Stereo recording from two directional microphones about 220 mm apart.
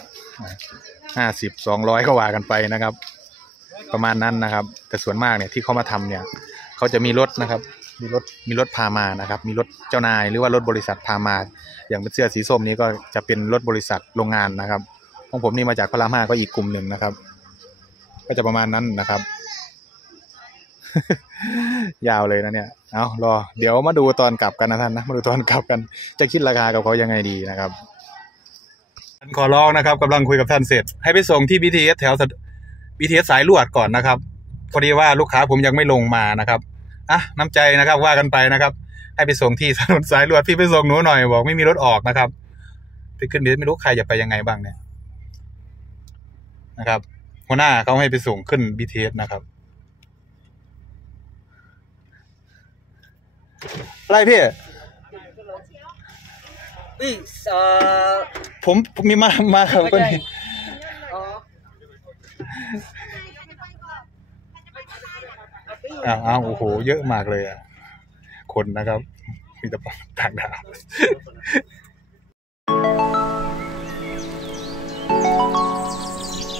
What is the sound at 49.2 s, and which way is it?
Speech, 20° left (ahead or behind).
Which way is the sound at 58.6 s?
35° left (ahead or behind).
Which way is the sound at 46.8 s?
Centre (ahead or behind).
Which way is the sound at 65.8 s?
10° left (ahead or behind).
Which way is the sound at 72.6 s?
Centre (ahead or behind).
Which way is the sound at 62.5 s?
10° left (ahead or behind).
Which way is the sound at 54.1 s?
15° left (ahead or behind).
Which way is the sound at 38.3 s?
5° left (ahead or behind).